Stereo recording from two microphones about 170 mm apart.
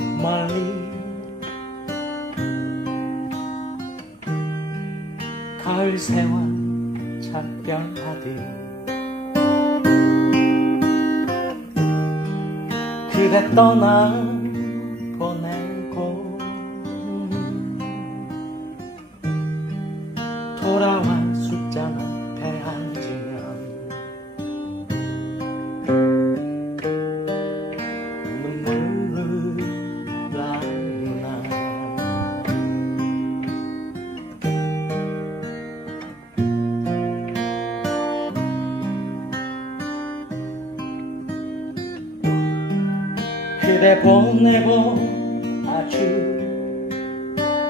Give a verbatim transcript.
말리 가을 생활 작별하듯 그대 떠나보내고 돌아와 숫자만 앞에 앉으면 눈물을 나누나 그대 보내고 아주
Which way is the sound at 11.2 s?
30° left (ahead or behind).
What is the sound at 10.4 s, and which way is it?
Music, 45° left (ahead or behind).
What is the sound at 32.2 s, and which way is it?
Music, 20° left (ahead or behind).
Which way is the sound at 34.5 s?
15° left (ahead or behind).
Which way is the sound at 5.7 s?
25° left (ahead or behind).